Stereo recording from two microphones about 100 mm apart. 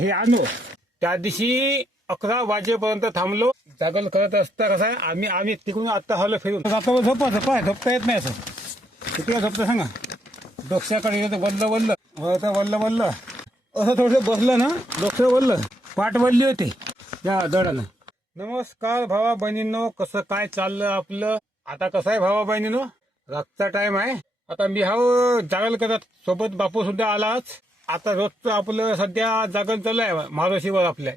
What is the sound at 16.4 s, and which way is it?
Speech, 40° right (ahead or behind).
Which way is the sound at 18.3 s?
20° right (ahead or behind).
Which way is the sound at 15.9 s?
15° right (ahead or behind).